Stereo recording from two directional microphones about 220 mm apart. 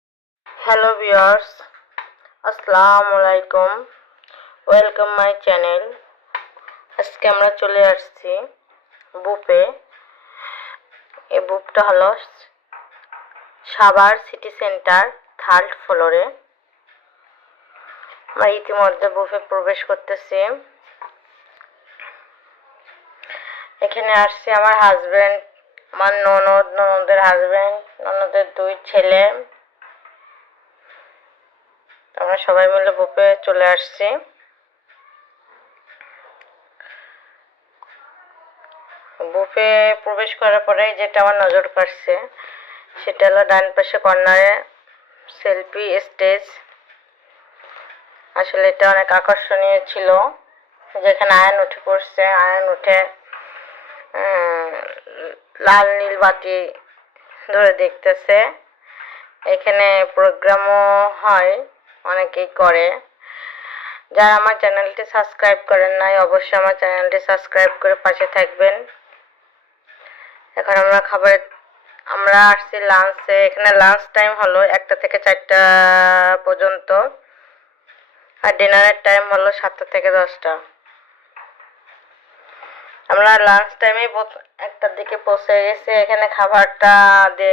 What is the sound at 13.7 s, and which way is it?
Speech, 5° left (ahead or behind).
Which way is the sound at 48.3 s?
Centre (ahead or behind).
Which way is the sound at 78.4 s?
5° left (ahead or behind).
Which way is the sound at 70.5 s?
5° right (ahead or behind).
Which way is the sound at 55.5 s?
Centre (ahead or behind).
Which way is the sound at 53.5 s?
10° right (ahead or behind).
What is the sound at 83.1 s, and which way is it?
Speech, centre (ahead or behind).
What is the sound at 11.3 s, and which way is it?
Speech, 5° left (ahead or behind).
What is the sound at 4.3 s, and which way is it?
Speech, 30° left (ahead or behind).